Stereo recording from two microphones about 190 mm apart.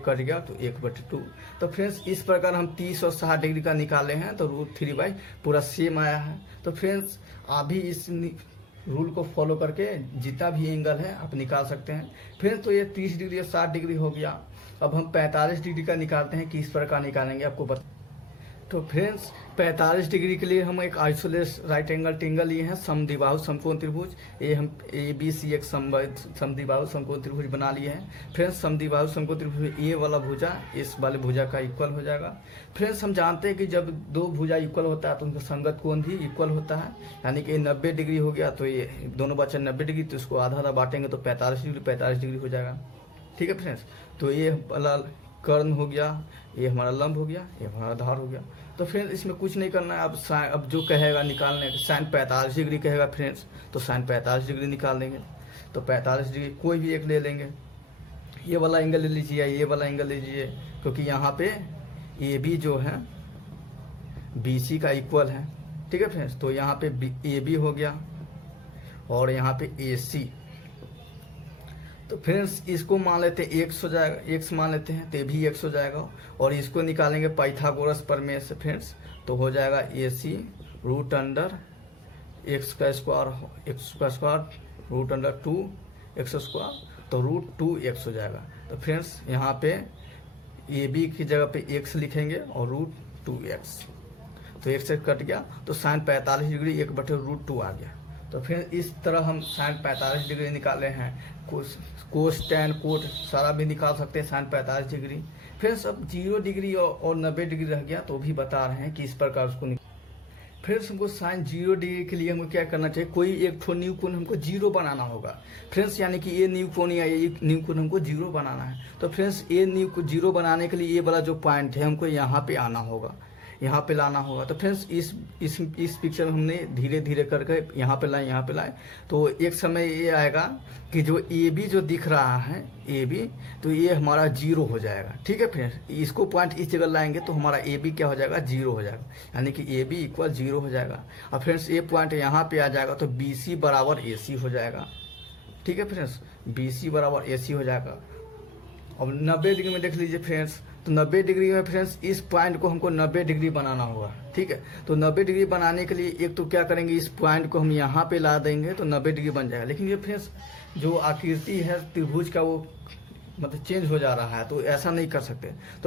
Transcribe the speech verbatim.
Cut गया तो एक बटे टू। तो फ्रेंड्स इस प्रकार हम तीस और साठ डिग्री का निकाले हैं तो रूट थ्री बाई पूरा सेम आया है। तो फ्रेंड्स आप भी इस रूल को फॉलो करके जितना भी एंगल है आप निकाल सकते हैं। फ्रेंड्स तो ये तीस डिग्री और साठ डिग्री हो गया। अब हम पैंतालीस डिग्री का निकालते हैं, किस प्रकार निकालेंगे आपको बता। तो फ्रेंड्स पैंतालीस डिग्री के लिए हम एक आइसोलेस राइट एंगल ट्रायंगल लिए हैं, समद्विबाहु समकोण त्रिभुज। ये हम ए बी सी एक समद्विबाहु समकोण त्रिभुज बना लिए हैं। फ्रेंड्स समद्विबाहु समकोण त्रिभुज ए वाला भुजा इस वाले भुजा का इक्वल हो जाएगा। फ्रेंड्स हम जानते हैं कि जब दो भुजा इक्वल होता है तो उनका संगत कोण भी इक्वल होता है, यानी कि नब्बे डिग्री हो गया तो ये दोनों बच्चे नब्बे डिग्री, तो इसको आधा आधा बांटेंगे तो पैंतालीस डिग्री पैंतालीस डिग्री हो जाएगा। ठीक है फ्रेंड्स, तो ये वाला कर्ण हो गया, ये हमारा लंब हो गया, ये हमारा आधार हो गया। तो फ्रेंड्स इसमें कुछ नहीं करना है। अब अब जो कहेगा निकालने साइन पैंतालीस डिग्री कहेगा फ्रेंड्स, तो साइन पैंतालीस डिग्री निकाल लेंगे। तो पैंतालीस डिग्री कोई भी एक ले लेंगे। ये वाला एंगल ले लीजिए, ये वाला एंगल लीजिए, क्योंकि यहाँ पे ए बी जो है बी सी का इक्वल है। ठीक है फ्रेंड्स, तो यहाँ पे ए बी हो गया और यहाँ पे ए सी। तो फ्रेंड्स इसको मान लेते हैं एक्स हो जाएगा, एक्स मान लेते हैं तो ये भी एक्स हो जाएगा। और इसको निकालेंगे पाइथागोरस प्रमेय से फ्रेंड्स, तो हो जाएगा ए सी रूट अंडर एक्स का स्क्वायर एक्स का square root under to x square, तो रूट टू एक्स हो जाएगा। तो फ्रेंड्स यहाँ पे ए बी की जगह पे एक्स लिखेंगे और रूट टू एक्स, तो एक्स से कट गया तो साइन पैंतालीस डिग्री एक बटे रूट टू आ गया। तो फिर इस तरह हम साइन पैंतालीस डिग्री निकाले हैं। कोस कोस टेन कोट सारा भी निकाल सकते हैं साइन पैंतालीस डिग्री। फिर सब जीरो डिग्री और नब्बे डिग्री रह गया तो भी बता रहे हैं कि इस प्रकार उसको। फिर हमको साइन जीरो डिग्री के लिए हमको क्या करना चाहिए, कोई एक ठो न्यू कोण हमको जीरो बनाना होगा फ्रेंड्स, यानी कि ये न्यू कोण या ये न्यू कोण हमको जीरो बनाना है। तो फ्रेंड्स ये न्यू को जीरो बनाने के लिए ये वाला जो पॉइंट है हमको यहाँ पे आना होगा, यहाँ पे लाना होगा। तो फ्रेंड्स इस इस इस पिक्चर में हमने धीरे धीरे करके यहाँ पे लाए यहाँ पे लाए तो एक समय ये आएगा कि जो ए बी जो दिख रहा है ए बी, तो ये हमारा जीरो हो जाएगा। ठीक है फ्रेंड्स, इसको पॉइंट इस जगह लाएंगे तो हमारा ए बी क्या हो जाएगा, जीरो हो जाएगा, यानी कि ए बी इक्वल जीरो हो जाएगा। और फ्रेंड्स ये पॉइंट यहाँ पे आ जाएगा तो बी सी बराबर ए सी हो जाएगा। ठीक है फ्रेंड्स, बी सी बराबर ए सी हो जाएगा। अब नब्बे डिग्री में देख लीजिए फ्रेंड्स, तो नब्बे डिग्री में फ्रेंड्स इस पॉइंट को हमको नब्बे डिग्री बनाना होगा। ठीक है, तो नब्बे डिग्री बनाने के लिए एक तो क्या करेंगे, इस पॉइंट को हम यहाँ पे ला देंगे तो नब्बे डिग्री बन जाएगा। लेकिन ये फ्रेंड्स जो आकृति है त्रिभुज का वो मतलब चेंज हो जा रहा है, तो ऐसा नहीं कर सकते। तो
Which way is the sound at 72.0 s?
55° left (ahead or behind).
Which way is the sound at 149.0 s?
55° left (ahead or behind).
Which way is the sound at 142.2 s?
60° left (ahead or behind).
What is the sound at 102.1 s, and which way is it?
Speech, 60° left (ahead or behind).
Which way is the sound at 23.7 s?
60° left (ahead or behind).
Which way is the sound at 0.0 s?
60° left (ahead or behind).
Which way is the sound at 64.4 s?
60° left (ahead or behind).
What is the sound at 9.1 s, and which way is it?
A man's voice, 50° left (ahead or behind).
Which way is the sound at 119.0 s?
60° left (ahead or behind).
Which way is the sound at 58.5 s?
60° left (ahead or behind).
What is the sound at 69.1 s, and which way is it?
Speech, 60° left (ahead or behind).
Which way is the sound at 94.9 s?
60° left (ahead or behind).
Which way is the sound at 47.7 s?
60° left (ahead or behind).